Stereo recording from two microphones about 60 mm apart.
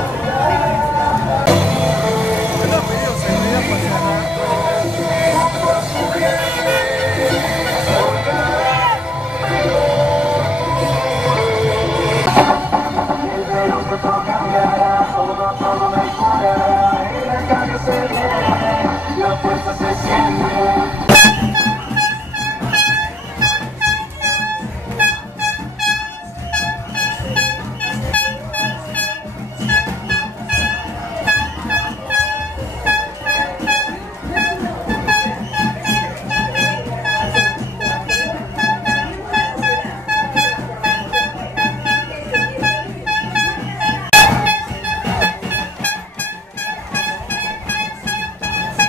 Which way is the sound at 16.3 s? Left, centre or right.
Right.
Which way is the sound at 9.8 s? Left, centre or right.
Centre.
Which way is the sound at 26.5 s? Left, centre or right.
Left.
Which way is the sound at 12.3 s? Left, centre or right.
Right.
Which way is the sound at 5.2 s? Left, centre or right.
Centre.